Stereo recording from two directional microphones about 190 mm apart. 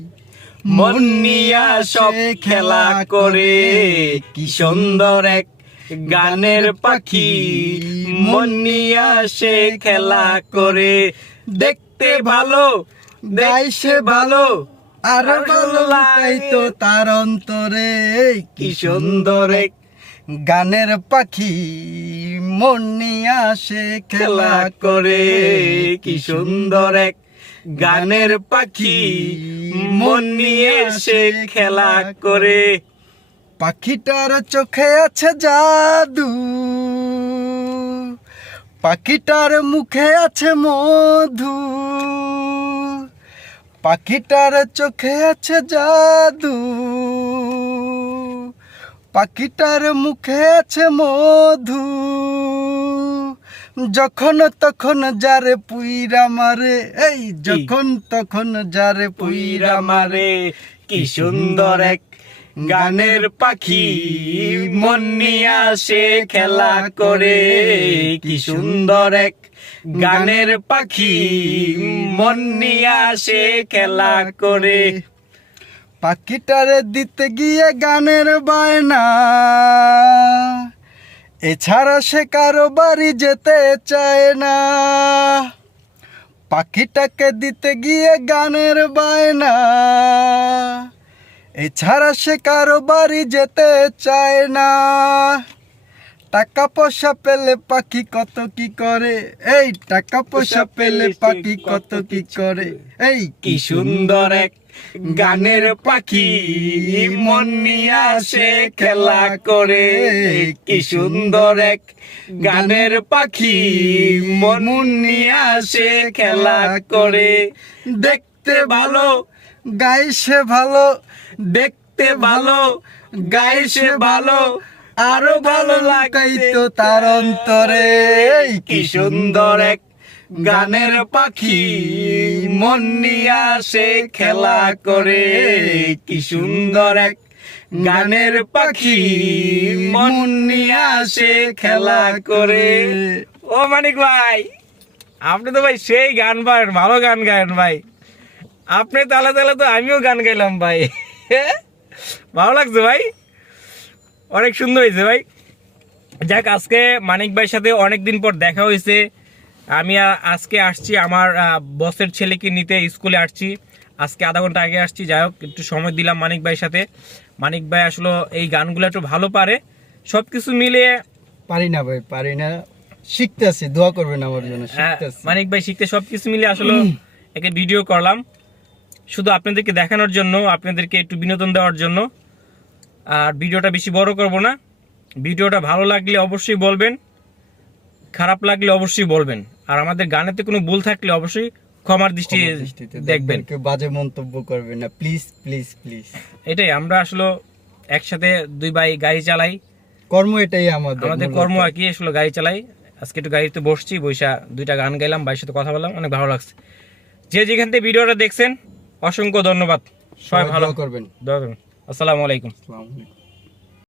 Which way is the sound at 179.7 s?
60° left (ahead or behind).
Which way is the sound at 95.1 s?
5° right (ahead or behind).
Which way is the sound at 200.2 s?
20° right (ahead or behind).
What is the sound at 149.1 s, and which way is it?
A man's voice, 10° left (ahead or behind).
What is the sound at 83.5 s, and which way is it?
Speech, 5° right (ahead or behind).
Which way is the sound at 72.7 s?
15° left (ahead or behind).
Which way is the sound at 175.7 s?
10° left (ahead or behind).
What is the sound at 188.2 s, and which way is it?
A man's voice, 45° left (ahead or behind).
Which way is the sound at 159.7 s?
10° left (ahead or behind).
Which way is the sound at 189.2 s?
10° left (ahead or behind).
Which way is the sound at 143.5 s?
15° left (ahead or behind).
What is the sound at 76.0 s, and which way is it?
Speech, 15° right (ahead or behind).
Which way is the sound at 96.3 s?
10° right (ahead or behind).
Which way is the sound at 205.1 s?
60° left (ahead or behind).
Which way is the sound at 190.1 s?
5° left (ahead or behind).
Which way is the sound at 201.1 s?
10° left (ahead or behind).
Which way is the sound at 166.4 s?
10° left (ahead or behind).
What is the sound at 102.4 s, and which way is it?
Speech, 15° right (ahead or behind).